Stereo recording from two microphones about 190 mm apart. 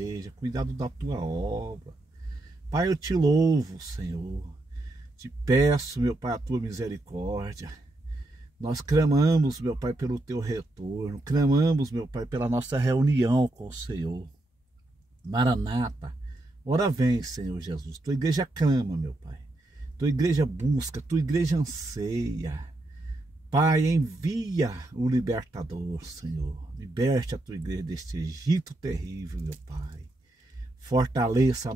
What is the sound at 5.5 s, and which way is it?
Speech, 20° right (ahead or behind).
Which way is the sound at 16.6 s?
20° right (ahead or behind).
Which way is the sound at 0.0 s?
20° right (ahead or behind).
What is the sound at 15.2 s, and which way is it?
Speech, 20° right (ahead or behind).